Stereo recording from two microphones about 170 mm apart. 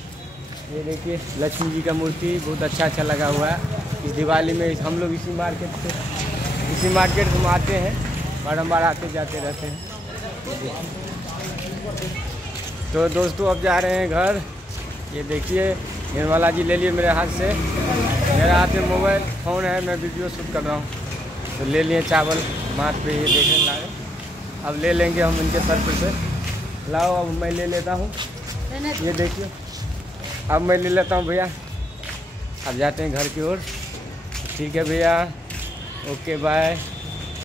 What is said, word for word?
ये देखिए लक्ष्मी जी का मूर्ति बहुत अच्छा अच्छा लगा हुआ है। इस दिवाली में हम लोग इसी मार्केट से इसी मार्केट में आते हैं, बारम्बार आते जाते रहते हैं। तो दोस्तों अब जा रहे हैं घर। ये देखिए निर्मला जी ले लिए मेरे हाथ से, मेरे हाथ में मोबाइल फ़ोन है, मैं वीडियो शूट कर रहा हूँ। तो ले लिए चावल माथ पे, ये देखने लाए। अब ले लेंगे हम इनके सर पे से। लाओ अब मैं ले लेता हूँ, ये देखिए अब मैं ले लेता हूँ भैया। अब जाते हैं घर की ओर। ठीक है भैया, ओके बाय।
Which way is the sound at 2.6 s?
10° right (ahead or behind).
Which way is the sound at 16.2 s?
10° right (ahead or behind).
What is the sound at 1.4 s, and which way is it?
Speech, 20° right (ahead or behind).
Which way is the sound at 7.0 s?
5° right (ahead or behind).